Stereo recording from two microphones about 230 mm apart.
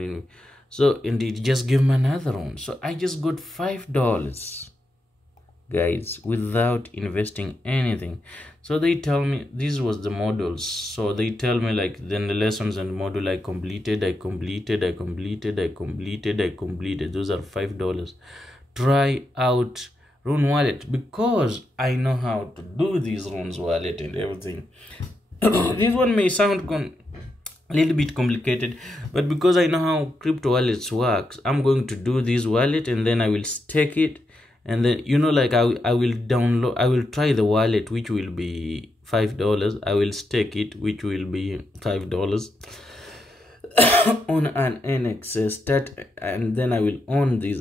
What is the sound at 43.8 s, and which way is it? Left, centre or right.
Speech, centre.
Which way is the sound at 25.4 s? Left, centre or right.
Centre.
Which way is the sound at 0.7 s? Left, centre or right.
Centre.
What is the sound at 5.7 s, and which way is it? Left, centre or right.
Speech, centre.